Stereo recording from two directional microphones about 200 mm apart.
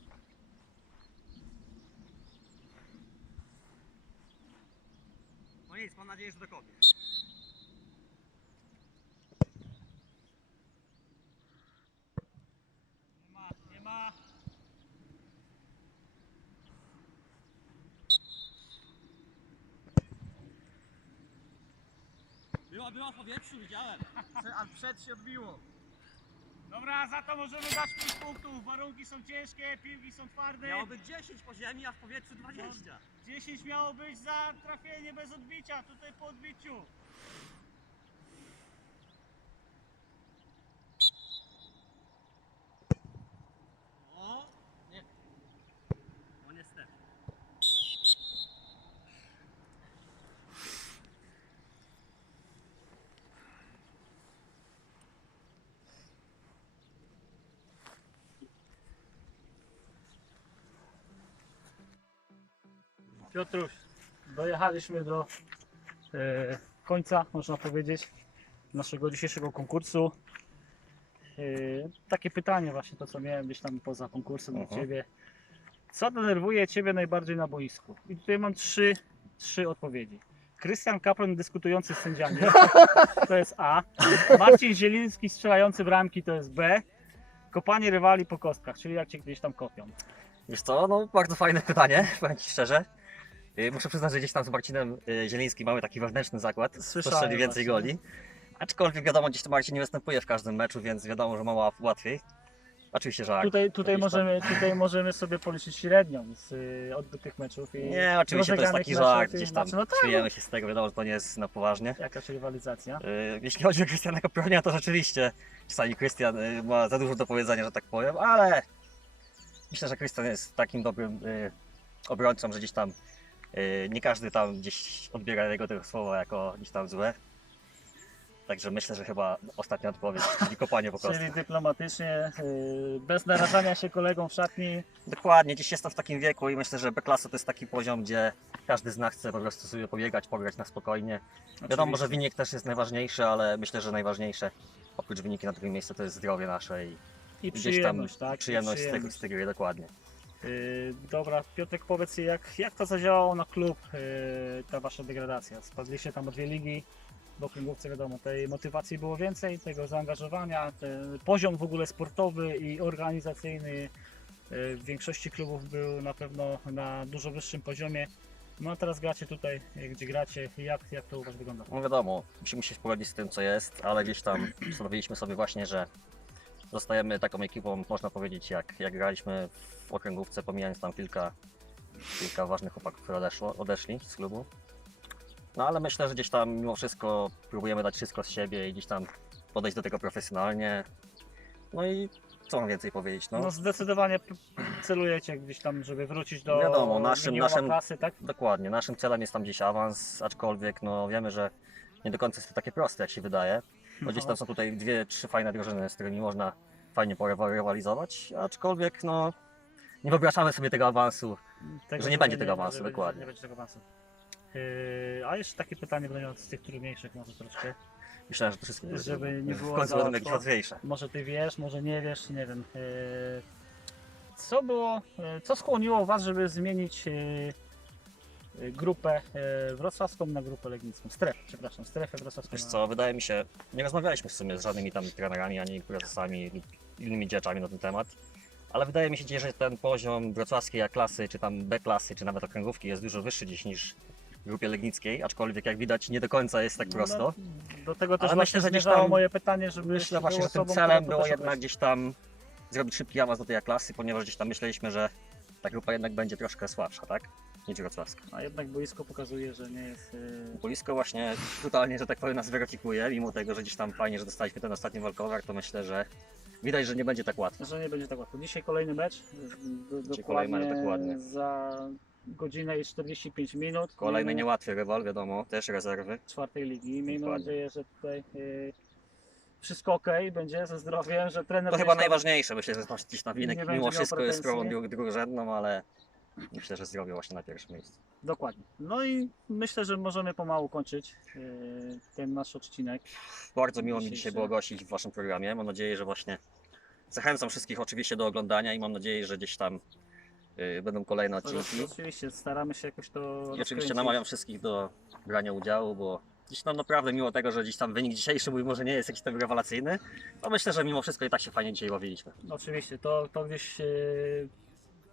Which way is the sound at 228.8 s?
10° left (ahead or behind).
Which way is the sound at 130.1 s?
15° left (ahead or behind).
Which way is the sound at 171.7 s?
5° right (ahead or behind).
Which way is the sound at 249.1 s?
15° left (ahead or behind).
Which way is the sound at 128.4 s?
5° right (ahead or behind).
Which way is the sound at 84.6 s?
10° left (ahead or behind).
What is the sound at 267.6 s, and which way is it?
A man's voice, 20° left (ahead or behind).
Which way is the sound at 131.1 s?
15° left (ahead or behind).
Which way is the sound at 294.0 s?
15° left (ahead or behind).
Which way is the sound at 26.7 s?
50° left (ahead or behind).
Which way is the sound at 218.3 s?
15° right (ahead or behind).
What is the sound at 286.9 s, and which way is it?
Speech, centre (ahead or behind).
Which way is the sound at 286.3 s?
15° left (ahead or behind).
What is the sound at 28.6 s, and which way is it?
A man's voice, 45° right (ahead or behind).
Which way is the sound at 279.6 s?
10° left (ahead or behind).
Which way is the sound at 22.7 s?
30° left (ahead or behind).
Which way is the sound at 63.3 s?
5° right (ahead or behind).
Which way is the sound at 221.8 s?
15° left (ahead or behind).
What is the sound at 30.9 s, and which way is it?
Speech, 5° left (ahead or behind).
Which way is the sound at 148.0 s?
15° left (ahead or behind).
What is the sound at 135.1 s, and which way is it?
Speech, centre (ahead or behind).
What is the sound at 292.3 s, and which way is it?
Speech, 10° left (ahead or behind).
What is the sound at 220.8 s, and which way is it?
Speech, 5° left (ahead or behind).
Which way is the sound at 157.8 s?
15° left (ahead or behind).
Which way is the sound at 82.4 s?
25° right (ahead or behind).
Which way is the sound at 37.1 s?
Centre (ahead or behind).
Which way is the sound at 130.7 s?
Centre (ahead or behind).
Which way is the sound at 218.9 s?
10° left (ahead or behind).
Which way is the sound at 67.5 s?
15° left (ahead or behind).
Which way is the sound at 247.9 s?
15° left (ahead or behind).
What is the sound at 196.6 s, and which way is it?
Speech, 15° right (ahead or behind).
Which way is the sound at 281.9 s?
Centre (ahead or behind).